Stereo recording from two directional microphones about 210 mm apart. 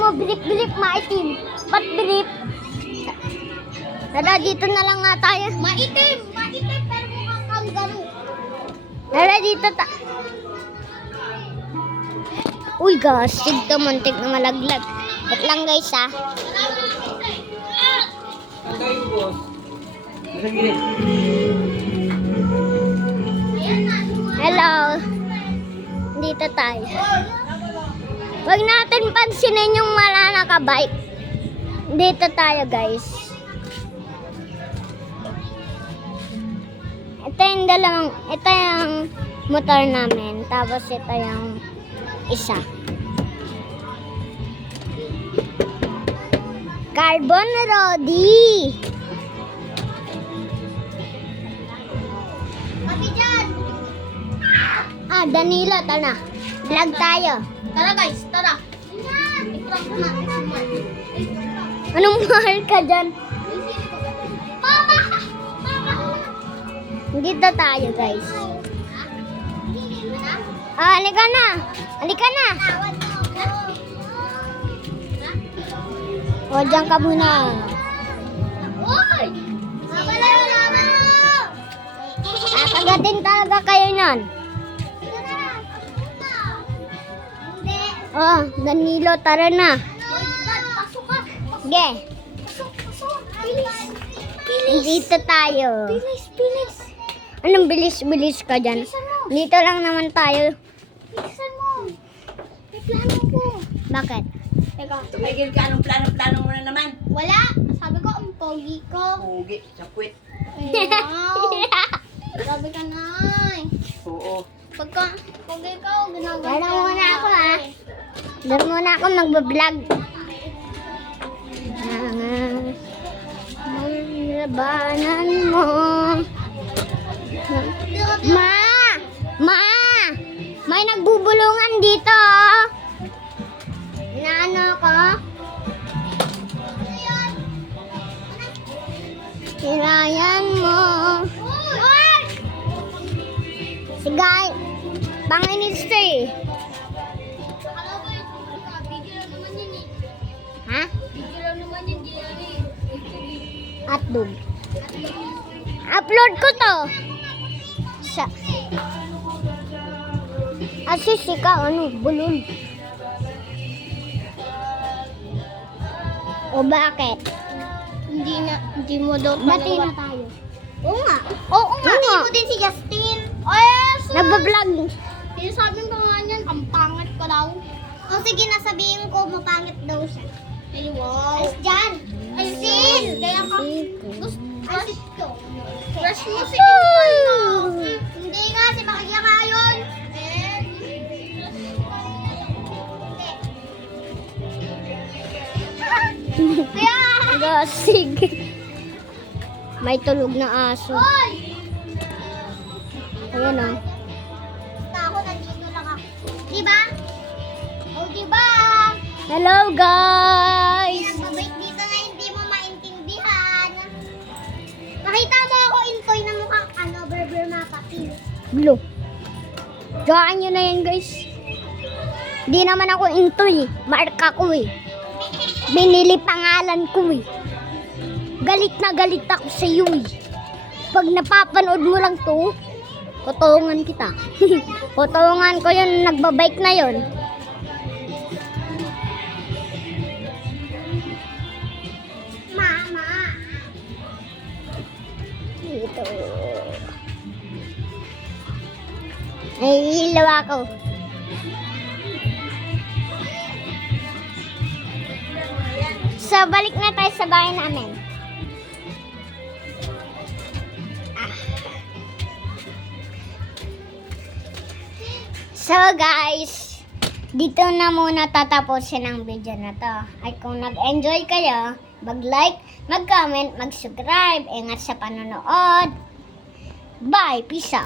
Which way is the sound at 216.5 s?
55° right (ahead or behind).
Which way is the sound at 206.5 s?
55° left (ahead or behind).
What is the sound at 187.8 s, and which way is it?
Children playing, 20° right (ahead or behind).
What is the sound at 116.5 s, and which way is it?
Cat, 20° left (ahead or behind).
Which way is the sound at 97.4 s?
10° left (ahead or behind).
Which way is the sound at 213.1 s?
20° right (ahead or behind).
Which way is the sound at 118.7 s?
15° left (ahead or behind).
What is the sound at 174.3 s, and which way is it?
Speech, 10° left (ahead or behind).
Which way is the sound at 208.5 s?
10° right (ahead or behind).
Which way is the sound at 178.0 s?
55° right (ahead or behind).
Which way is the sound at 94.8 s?
Centre (ahead or behind).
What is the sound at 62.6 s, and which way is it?
A child's voice, 10° left (ahead or behind).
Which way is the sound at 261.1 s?
5° left (ahead or behind).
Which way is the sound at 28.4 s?
Centre (ahead or behind).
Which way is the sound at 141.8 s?
40° left (ahead or behind).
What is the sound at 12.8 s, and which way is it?
A child's voice, 5° left (ahead or behind).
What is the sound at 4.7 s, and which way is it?
Speech, 20° left (ahead or behind).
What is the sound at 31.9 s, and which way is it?
A child's voice, centre (ahead or behind).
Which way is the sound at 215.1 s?
40° right (ahead or behind).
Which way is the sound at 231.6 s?
5° right (ahead or behind).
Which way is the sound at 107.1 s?
35° right (ahead or behind).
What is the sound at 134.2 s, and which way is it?
Child singing, 45° right (ahead or behind).